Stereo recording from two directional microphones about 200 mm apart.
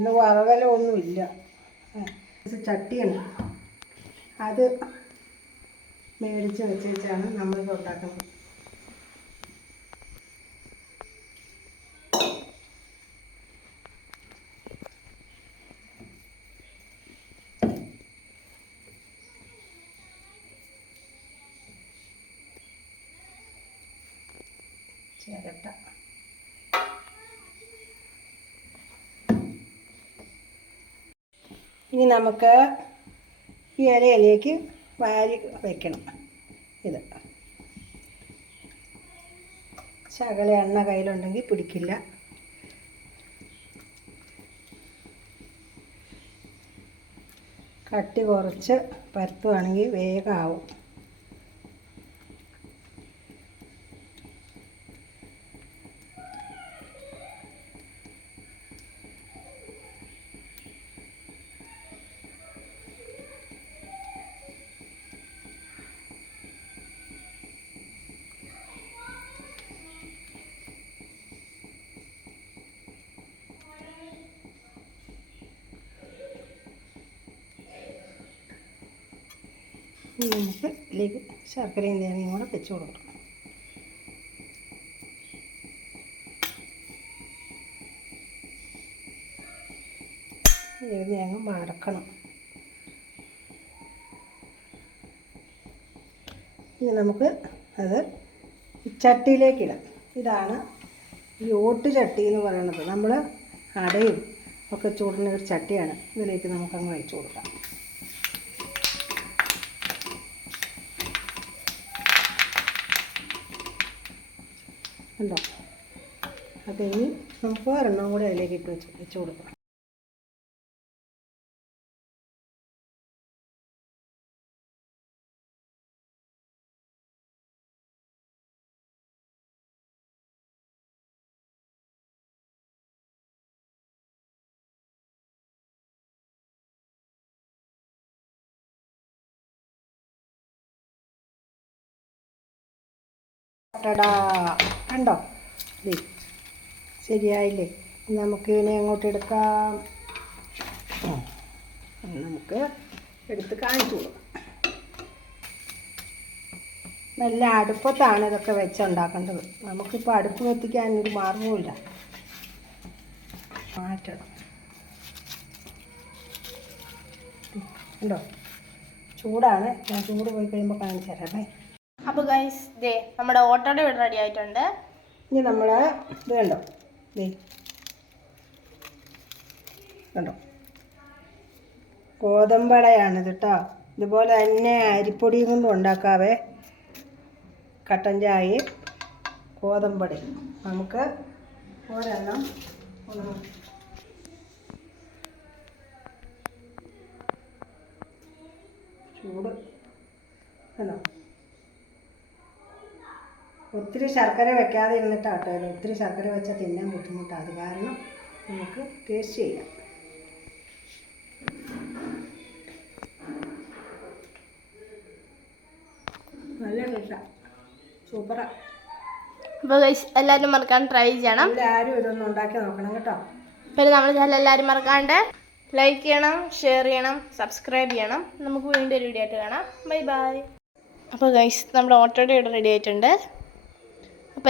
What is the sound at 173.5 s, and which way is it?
A woman's voice, 5° right (ahead or behind).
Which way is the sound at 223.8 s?
25° right (ahead or behind).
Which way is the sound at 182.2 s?
40° right (ahead or behind).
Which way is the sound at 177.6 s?
5° right (ahead or behind).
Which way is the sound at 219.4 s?
15° right (ahead or behind).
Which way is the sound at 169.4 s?
Centre (ahead or behind).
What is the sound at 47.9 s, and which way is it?
Speech, 45° right (ahead or behind).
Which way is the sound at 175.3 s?
30° right (ahead or behind).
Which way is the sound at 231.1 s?
30° left (ahead or behind).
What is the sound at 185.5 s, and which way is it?
Speech, 40° right (ahead or behind).